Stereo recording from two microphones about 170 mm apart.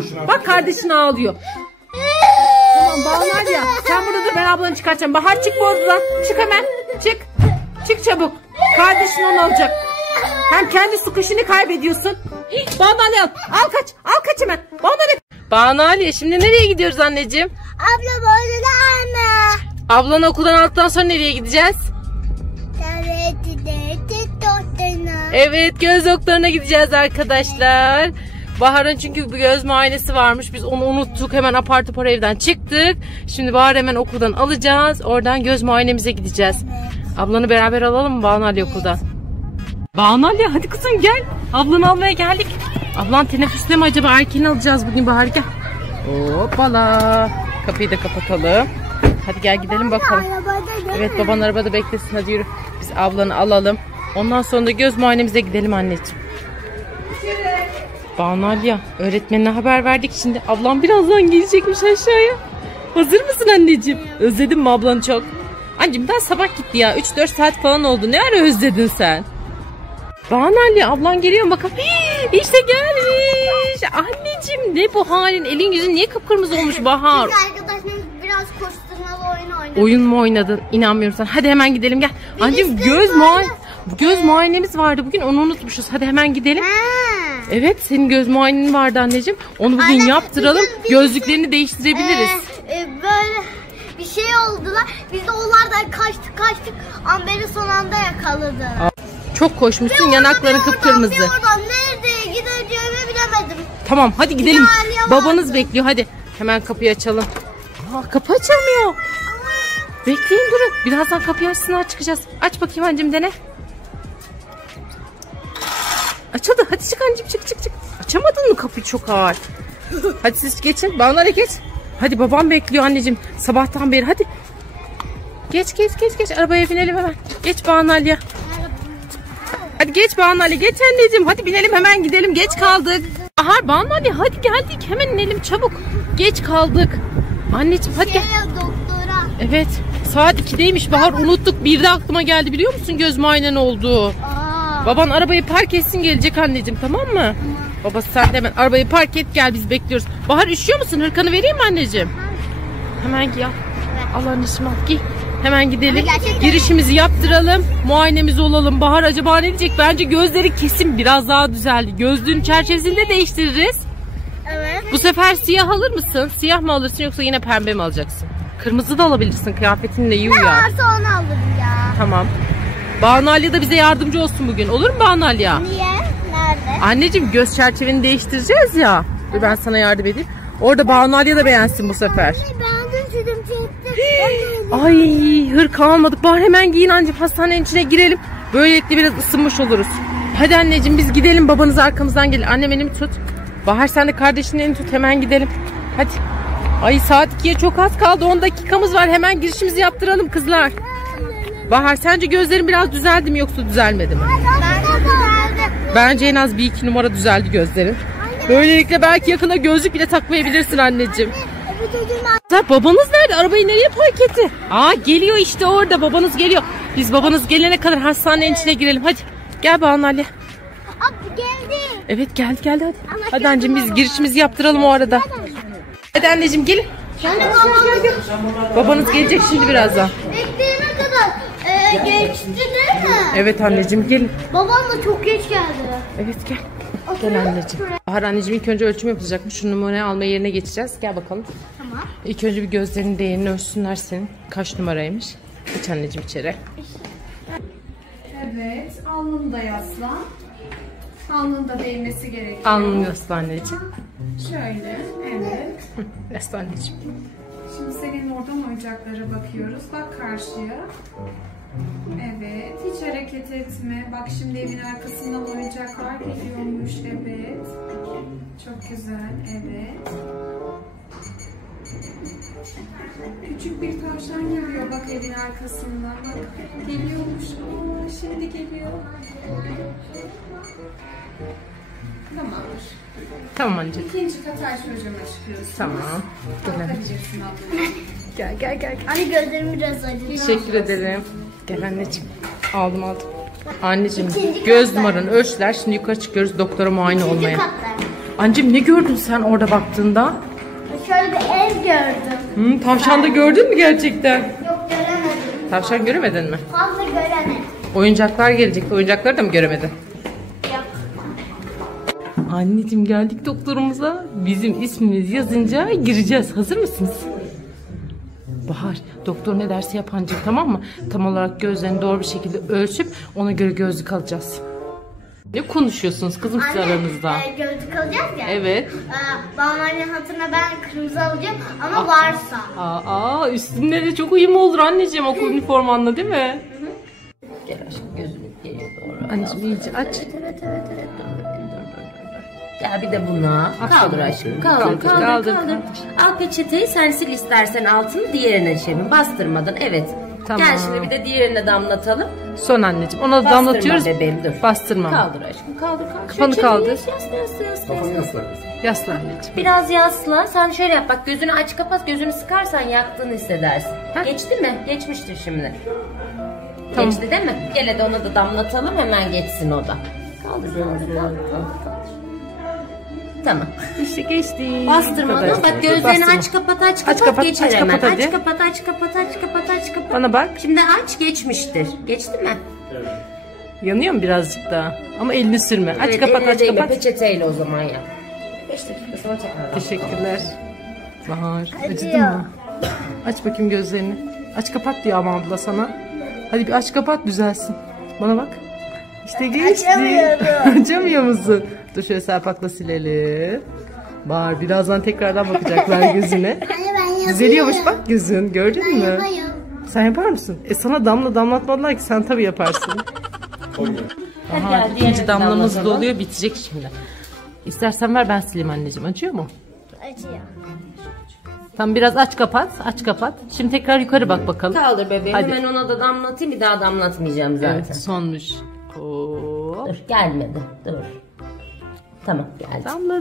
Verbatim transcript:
Bak kardeşin ağlıyor. Tamam bağlar ya. Sen burada dur, ben ablanı çıkartacağım. Bahar çık bu odadan. Çık hemen. Çık. Çık çabuk. Kardeşin onu alacak. Hem kendi su kışını kaybediyorsun. Banu Ali al. Al kaç. Al kaç hemen. Banu Ali. Banu Ali şimdi nereye gidiyoruz anneciğim? Abla burada anne. Ablanı okuldan aldıktan sonra nereye gideceğiz? Evet, göz doktoruna. Evet, göz doktoruna gideceğiz arkadaşlar. Bahar'ın çünkü bir göz muayenesi varmış. Biz onu unuttuk. Hemen apar topar evden çıktık. Şimdi Bahar hemen okuldan alacağız. Oradan göz muayenemize gideceğiz. Evet. Ablanı beraber alalım mı Banu Ali evet. okuldan? Banu Ali hadi kızım gel. Ablanı almaya geldik. Ablan teneffüste mi acaba? Erken alacağız bugün Bahar, gel. Hoppala. Kapıyı da kapatalım. Hadi gel gidelim bakalım. Evet, baban arabada beklesin, hadi yürü. Biz ablanı alalım. Ondan sonra da göz muayenemize gidelim anneciğim. Banu Ali, öğretmenine haber verdik şimdi. Ablam birazdan gelecekmiş aşağıya. Hazır mısın anneciğim? Özledin mi ablanı çok? Anneciğim daha sabah gitti ya. üç dört saat falan oldu. Ne ara özledin sen? Banu Ali, ablan geliyor bakalım. İşte gelmiş. Anneciğim ne bu halin? Elin yüzün niye kıpkırmızı olmuş Bahar? Arkadaşlarımız biraz koşturmalı oyun oynadık. Oyun mu oynadın? İnanmıyorum sana. Hadi hemen gidelim gel. Benim anneciğim göz muayene göz muayenemiz vardı bugün, onu unutmuşuz. Hadi hemen gidelim. Ha. Evet, senin göz muayenin vardı anneciğim. Onu bugün anne, yaptıralım. Bizim, bizim, Gözlüklerini değiştirebiliriz. E, e, böyle bir şey oldular. Biz de onlardan kaçtık kaçtık. Amber'i son anda yakaladılar. Çok koşmuşsun, yanakların kıpkırmızı. Bir oradan nereye gideceğimi bilemedim. Tamam hadi gidelim. Babanız vardı. Bekliyor, hadi. Hemen kapıyı açalım. Aa, kapı açılmıyor. Bekleyin durun. Birazdan kapıyı açsınlar, çıkacağız. Aç bakayım anneciğim, dene. Açıldı. Hadi çık anneciğim, çık çık çık. Açamadın mı kapıyı, çok ağır. Hadi siz geçin. Banu geç. Hadi babam bekliyor anneciğim. Sabahtan beri hadi. Geç geç geç geç. Arabaya binelim hemen. Geç Banu Ali'ye. Hadi geç Banu Ali, geç anneciğim. Hadi binelim hemen gidelim. Geç kaldık. Aha Banu Ali, hadi geldik. Hemen inelim çabuk. Geç kaldık. Anneciğim hadi gel. Doktora. Evet. Saat ikideymiş Bahar, unuttuk. Bir de aklıma geldi, biliyor musun göz muayenen oldu. Aa. Baban arabayı park etsin, gelecek anneciğim, tamam mı? Tamam. Babası sen de hemen arabayı park et, gel, biz bekliyoruz. Bahar üşüyor musun? Hırkanı vereyim mi anneciğim? Ha. Hemen giy al. Evet. Al anneciğim al, giy. Hemen gidelim. Girişimizi yaptıralım. Muayenemiz olalım. Bahar acaba ne diyecek? Bence gözleri kesin biraz daha düzeldi. Gözlüğün çerçevesini de değiştiririz. Evet. Bu sefer siyah alır mısın? Siyah mı alırsın yoksa yine pembe mi alacaksın? Kırmızı da alabilirsin. Kıyafetinle iyi uyar. Ne varsa onu alırım ya. Tamam. Banu Ali da bize yardımcı olsun bugün. Olur mu Banu Ali? Niye? Nerede? Anneciğim göz çerçeveni değiştireceğiz ya. Evet. Dur ben sana yardım edeyim. Orada Banu Ali da beğensin bu sefer. Ay hırka almadık. Bari hemen giyin anneciğim, hastanenin içine girelim. Böylelikle biraz ısınmış oluruz. Hadi anneciğim biz gidelim, babanız arkamızdan gelir. Annem elimi tut. Bahar sen de kardeşinin elini tut, hemen gidelim. Hadi. Ay saat ikiye çok az kaldı, on dakikamız var. Hemen girişimizi yaptıralım kızlar. Bahar sence gözlerin biraz düzeldi mi yoksa düzelmedi mi? Bence düzeldi. Bence en az bir iki numara düzeldi gözlerin. Böylelikle belki yakında gözlük bile takmayabilirsin anneciğim. Babanız nerede? Arabayı nereye park etti? Aa geliyor işte, orada babanız geliyor. Biz babanız gelene kadar hastanenin içine girelim. Hadi gel Banu Ali. Abi geldi. Evet geldi geldi hadi. Ama hadi anneciğim biz girişimizi yaptıralım o arada. Hadi anneciğim gelin. Babanız gelecek şimdi birazdan. Bekleyene kadar e, geçti değil mi? Evet anneciğim gelin. Babam da çok geç geldi. Evet gel. Gel anneciğim. Bahar anneciğim ilk önce ölçüm yapılacakmış. Şu numarayı alma yerine geçeceğiz. Gel bakalım. Tamam. İlk önce bir gözlerinin değerini ölçsünler senin. Kaç numaraymış? Geç anneciğim içeri. Evet. Alnını da yasla. Alnının da değmesi gerekiyor. Alnını yasla anneciğim. Şöyle. Evet. Yasla anneciğim. Şimdi senin oradan oyuncaklara bakıyoruz. Bak karşıya. Evet. Hiç hareket etme. Bak şimdi evin arkasından oyuncaklar geliyormuş. Evet. Çok güzel. Evet. Küçük bir tavşan geliyor. Bak evin arkasından. Bak geliyormuş. Oo, şimdi geliyor. Tamamdır. Tamam anneciğim. İkinci kata çocuğuma çıkıyoruz. Tamam. Bakabilirsin ablacığım. Gel gel gel. Anne gözlerim biraz acıdı. Teşekkür ederim. Gel anneciğim. Aldım aldım. Anneciğim İkinci göz numaranı ölçtüler. Şimdi yukarı çıkıyoruz doktora muayene İkinci olmaya. Katlar. Anneciğim ne gördün sen orada baktığında? Şöyle bir ev gördüm. Hmm, tavşan da gördün mü gerçekten? Yok göremedim. Tavşan göremedin mi? Fazla göremedim. Oyuncaklar gelecekti. Oyuncakları da mı göremedin? Yok. Anneciğim geldik doktorumuza. Bizim ismimiz yazınca gireceğiz. Hazır mısınız? Bahar, doktor ne derse yapancak, tamam mı? Tam olarak gözlerini doğru bir şekilde ölçüp ona göre gözlük alacağız. Ne konuşuyorsunuz kızım siz aranızda? Anne, e, gözlük alacağız ya. Evet. E, Babamın hatırına ben kırmızı alacağım ama aa, varsa. Aa, aa, üstünde de çok uyumlu olur anneciğim okul üniformanla değil mi? Hı hı. Gel aşkım gözünü geriye doğru. Anneciğim iyice aç. Evet evet evet evet. Ya bir de buna. Kaldır aşkım. Kaldır kaldır kaldır. kaldır. kaldır. Al peçeteyi sen sil istersen altını diğerine şimdi bastırmadan. Evet. Tamam. Gel şimdi bir de diğerine damlatalım. Son anneciğim. Ona da damlatıyoruz. Bebeğim, dur. Bastırma. Kaldır aşkım. Kaldır kaldır. Kafanı kaldır. Yasla yasla yasla. Kafanı yasla. Yasla anneciğim. Biraz yasla. Sen şöyle yap bak gözünü aç kapat. Gözünü sıkarsan yaktığını hissedersin. Ha? Geçti mi? Geçmiştir şimdi. Tamam. Geçti değil mi? Gel hadi ona da damlatalım hemen geçsin o da. Kaldır kaldır kaldır kaldır. Tamam. İşte geçti. Bastırmadan bak gözlerini Bastırma. aç kapat aç kapat, aç, kapat geçer aç, hemen. Kapat, aç kapat aç kapat aç kapat aç kapat. Bana bak. Şimdi aç geçmiştir. Geçti mi? Evet. Yanıyor mu birazcık daha? Ama elini sürme. Aç evet, kapat aç kapat. Peçeteyle o zaman yap. beş dakika sonra tekrar. Teşekkürler. Bahar. Acıdı mı? Aç bakayım gözlerini. Aç kapat diyor ama abla sana. Hadi bir aç kapat düzelsin. Bana bak. İşte geçti. Açamıyorum. Açamıyor musun? Dur şöyle serpakla silelim. Bahar birazdan tekrardan bakacaklar gözüne. Düzeliyormuş bak gözün. Gördün ben mü? Yapayım. Sen yapar mısın? E sana damla damlatmadılar ki sen tabii yaparsın. Aha, ikinci damlamız doluyor bitecek şimdi. İstersen ver ben sileyim anneciğim. Acıyor mu? Acıyor. Tam biraz aç kapat, aç kapat. Şimdi tekrar yukarı bak bakalım. Kaldır bebeğim. Hadi. Hemen ona da damlatayım, bir daha damlatmayacağım zaten. Evet, sonmuş. Oo. Dur, gelmedi. Dur. Tamam, geldi. Damladı.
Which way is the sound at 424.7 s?
45° left (ahead or behind).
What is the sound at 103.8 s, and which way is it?
A child's voice, 5° right (ahead or behind).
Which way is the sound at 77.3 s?
20° left (ahead or behind).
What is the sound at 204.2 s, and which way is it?
Speech, 20° left (ahead or behind).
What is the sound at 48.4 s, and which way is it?
A woman's voice, 10° left (ahead or behind).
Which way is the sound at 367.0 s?
55° left (ahead or behind).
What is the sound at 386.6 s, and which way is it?
A woman's voice, 60° left (ahead or behind).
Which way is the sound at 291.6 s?
Centre (ahead or behind).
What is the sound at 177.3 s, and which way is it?
Speech, 15° left (ahead or behind).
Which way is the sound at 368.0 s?
45° left (ahead or behind).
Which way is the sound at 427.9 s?
Centre (ahead or behind).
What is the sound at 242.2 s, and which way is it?
A woman's voice, centre (ahead or behind).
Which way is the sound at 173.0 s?
Centre (ahead or behind).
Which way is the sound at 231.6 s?
50° left (ahead or behind).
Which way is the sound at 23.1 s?
15° left (ahead or behind).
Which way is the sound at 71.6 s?
Centre (ahead or behind).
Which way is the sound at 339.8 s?
10° left (ahead or behind).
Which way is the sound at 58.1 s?
Centre (ahead or behind).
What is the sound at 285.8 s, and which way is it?
Speech, 15° left (ahead or behind).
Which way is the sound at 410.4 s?
15° right (ahead or behind).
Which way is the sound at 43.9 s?
5° left (ahead or behind).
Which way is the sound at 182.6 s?
25° left (ahead or behind).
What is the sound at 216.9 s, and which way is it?
Speech, 10° right (ahead or behind).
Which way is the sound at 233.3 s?
10° left (ahead or behind).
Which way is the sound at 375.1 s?
55° left (ahead or behind).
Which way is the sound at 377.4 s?
75° left (ahead or behind).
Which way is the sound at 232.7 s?
30° left (ahead or behind).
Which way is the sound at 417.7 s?
10° right (ahead or behind).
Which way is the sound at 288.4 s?
5° left (ahead or behind).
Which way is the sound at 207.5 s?
20° right (ahead or behind).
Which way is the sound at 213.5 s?
25° right (ahead or behind).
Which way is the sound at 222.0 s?
Centre (ahead or behind).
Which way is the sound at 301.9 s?
15° left (ahead or behind).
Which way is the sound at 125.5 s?
Centre (ahead or behind).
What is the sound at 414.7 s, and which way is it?
A woman's voice, 45° left (ahead or behind).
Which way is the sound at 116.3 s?
10° right (ahead or behind).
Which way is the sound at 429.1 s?
Centre (ahead or behind).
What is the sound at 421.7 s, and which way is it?
Speech, 10° right (ahead or behind).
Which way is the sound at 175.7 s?
35° right (ahead or behind).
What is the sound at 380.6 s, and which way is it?
A woman's voice, 75° left (ahead or behind).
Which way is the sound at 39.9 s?
5° right (ahead or behind).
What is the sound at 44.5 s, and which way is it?
A woman's voice, 20° left (ahead or behind).